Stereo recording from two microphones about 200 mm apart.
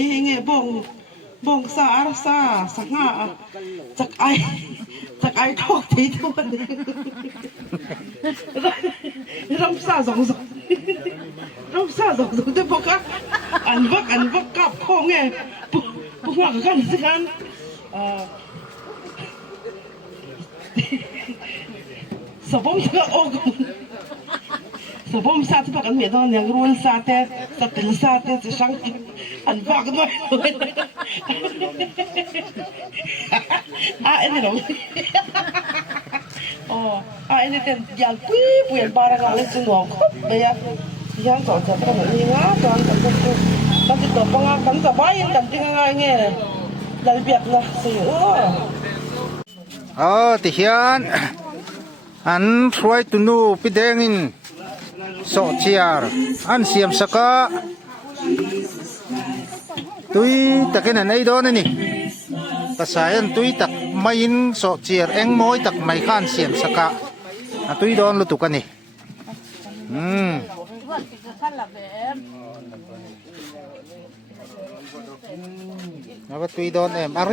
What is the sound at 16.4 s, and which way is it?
A woman's voice, 50° right (ahead or behind).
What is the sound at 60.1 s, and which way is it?
Speech, 15° right (ahead or behind).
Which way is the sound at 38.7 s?
40° right (ahead or behind).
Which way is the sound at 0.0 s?
35° left (ahead or behind).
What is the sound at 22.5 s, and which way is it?
A man's voice, 45° right (ahead or behind).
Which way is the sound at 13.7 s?
40° right (ahead or behind).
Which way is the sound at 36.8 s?
45° right (ahead or behind).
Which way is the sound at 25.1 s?
45° right (ahead or behind).